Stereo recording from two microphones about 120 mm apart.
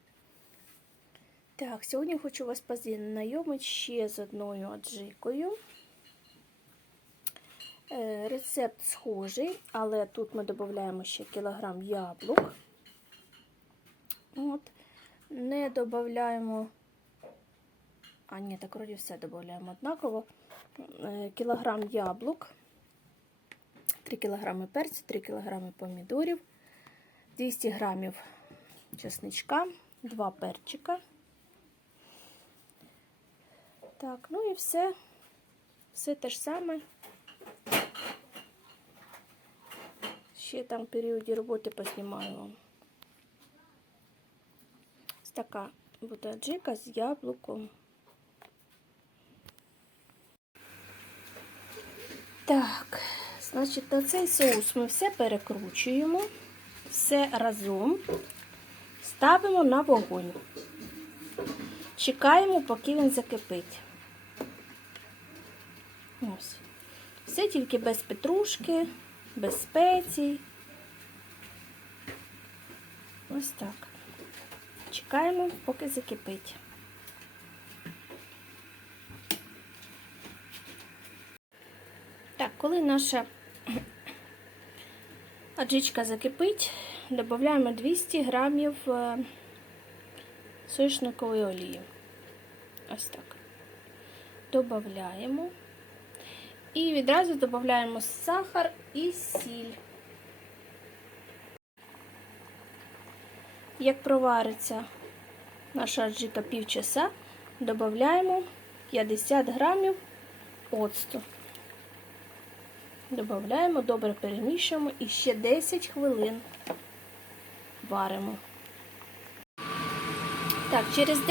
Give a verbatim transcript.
Так, сьогодні хочу вас познайомити ще з одною аджикою. Рецепт схожий, але тут ми додаємо ще кілограм яблук. От. Не додаємо, а ні, так вроді все додаємо однаково. Кілограм яблук, три кілограми перцю, три кілограми помідорів, двісті грамів чесничка, два перчика. Так, ну і все, все те ж саме. Ще там в періоді роботи познімаю вам. Ось така буде аджика з яблуком. Так, значить, на цей соус ми все перекручуємо, все разом ставимо на вогонь. Чекаємо, поки він закипить. Ось. Все тільки без петрушки, без спецій. Ось так. Чекаємо, поки закипить. Так, коли наша аджичка закипить, додаємо двісті грамів соняшникової олії. Ось так. Додаємо. І відразу додаємо сахар і сіль. Як провариться наша аджика півчаса, додаємо п'ятдесят грамів оцту. Додаємо, добре перемішуємо і ще десять хвилин варимо. Так, через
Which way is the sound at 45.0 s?
5° left (ahead or behind).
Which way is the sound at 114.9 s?
25° left (ahead or behind).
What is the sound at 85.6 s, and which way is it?
Speech, 15° right (ahead or behind).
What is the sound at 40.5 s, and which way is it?
Speech, 15° left (ahead or behind).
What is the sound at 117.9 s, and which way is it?
Speech, 5° left (ahead or behind).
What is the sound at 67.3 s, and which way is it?
Speech, 5° right (ahead or behind).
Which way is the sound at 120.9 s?
Centre (ahead or behind).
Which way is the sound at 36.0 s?
5° left (ahead or behind).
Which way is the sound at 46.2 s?
25° left (ahead or behind).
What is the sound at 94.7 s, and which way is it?
Speech, 5° right (ahead or behind).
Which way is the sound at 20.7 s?
20° left (ahead or behind).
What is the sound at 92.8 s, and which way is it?
Speech, 10° right (ahead or behind).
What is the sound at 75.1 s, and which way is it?
Speech, 5° right (ahead or behind).